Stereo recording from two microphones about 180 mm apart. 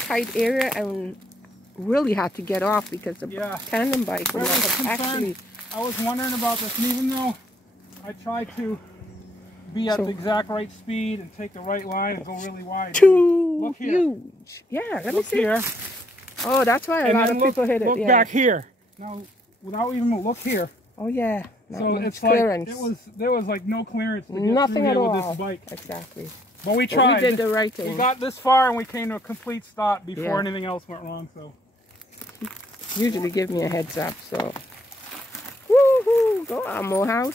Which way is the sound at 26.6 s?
65° left (ahead or behind).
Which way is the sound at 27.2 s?
20° left (ahead or behind).